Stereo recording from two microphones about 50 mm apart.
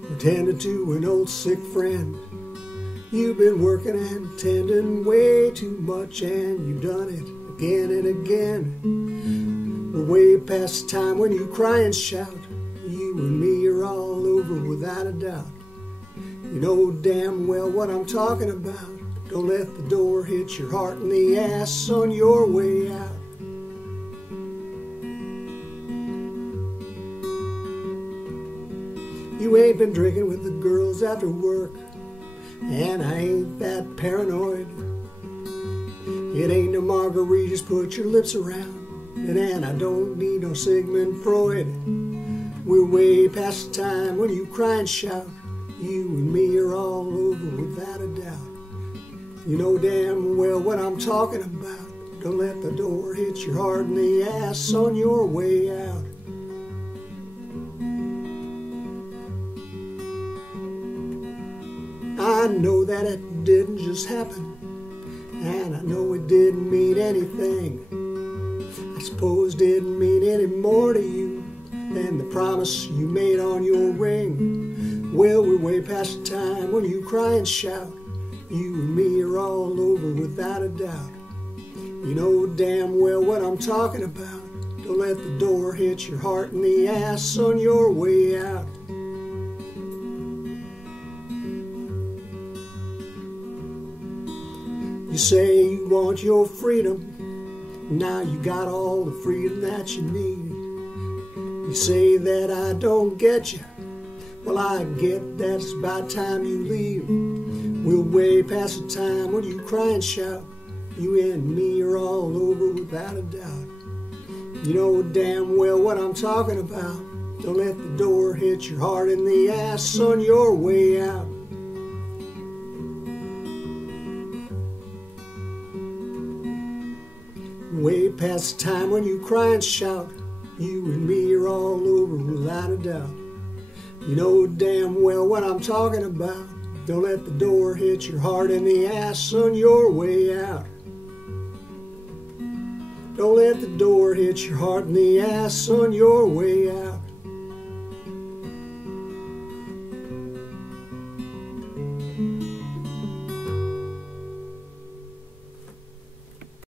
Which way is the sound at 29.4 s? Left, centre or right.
Centre.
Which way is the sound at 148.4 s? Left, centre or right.
Right.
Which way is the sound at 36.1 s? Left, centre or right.
Centre.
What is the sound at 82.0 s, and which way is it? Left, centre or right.
Music, centre.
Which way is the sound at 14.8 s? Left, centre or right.
Centre.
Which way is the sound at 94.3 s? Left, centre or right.
Centre.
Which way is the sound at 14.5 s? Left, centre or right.
Centre.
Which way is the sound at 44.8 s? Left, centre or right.
Centre.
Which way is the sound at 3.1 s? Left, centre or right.
Centre.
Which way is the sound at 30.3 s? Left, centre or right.
Centre.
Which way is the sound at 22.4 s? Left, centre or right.
Centre.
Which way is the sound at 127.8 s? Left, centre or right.
Centre.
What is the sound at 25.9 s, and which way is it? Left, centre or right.
Music, centre.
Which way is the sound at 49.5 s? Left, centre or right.
Centre.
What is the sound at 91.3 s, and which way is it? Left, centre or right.
Music, right.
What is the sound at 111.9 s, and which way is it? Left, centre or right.
Music, centre.